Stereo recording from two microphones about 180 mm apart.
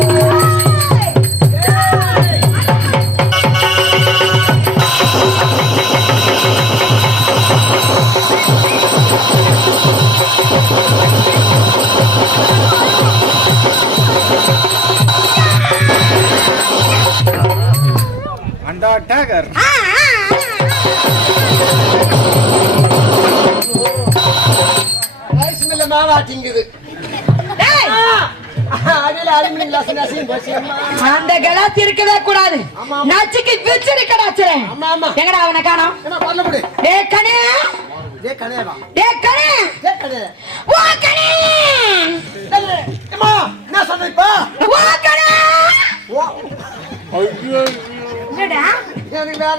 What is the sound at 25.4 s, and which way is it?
Bicycle bell, 15° right (ahead or behind).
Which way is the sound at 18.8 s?
60° right (ahead or behind).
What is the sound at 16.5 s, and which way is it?
Music, 25° right (ahead or behind).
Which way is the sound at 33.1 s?
30° right (ahead or behind).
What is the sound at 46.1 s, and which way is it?
Music, 20° right (ahead or behind).